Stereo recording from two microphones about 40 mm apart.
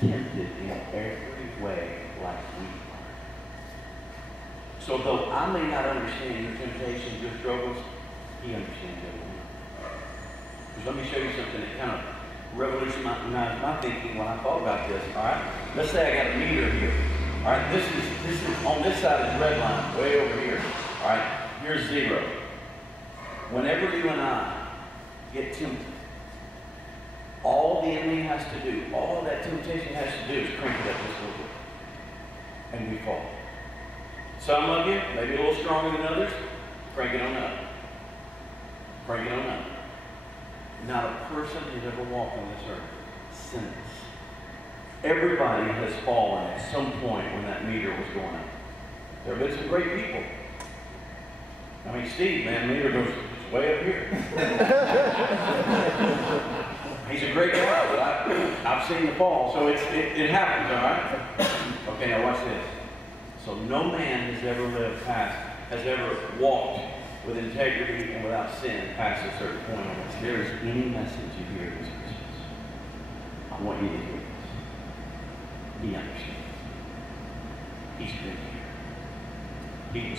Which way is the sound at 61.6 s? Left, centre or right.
Centre.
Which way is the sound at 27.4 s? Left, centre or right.
Centre.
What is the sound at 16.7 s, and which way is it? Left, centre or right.
A man's voice, left.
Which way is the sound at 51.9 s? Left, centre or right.
Centre.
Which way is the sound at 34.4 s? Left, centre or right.
Centre.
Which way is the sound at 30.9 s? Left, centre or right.
Left.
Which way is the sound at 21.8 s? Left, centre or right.
Centre.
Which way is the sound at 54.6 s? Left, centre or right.
Right.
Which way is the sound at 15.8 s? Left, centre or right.
Centre.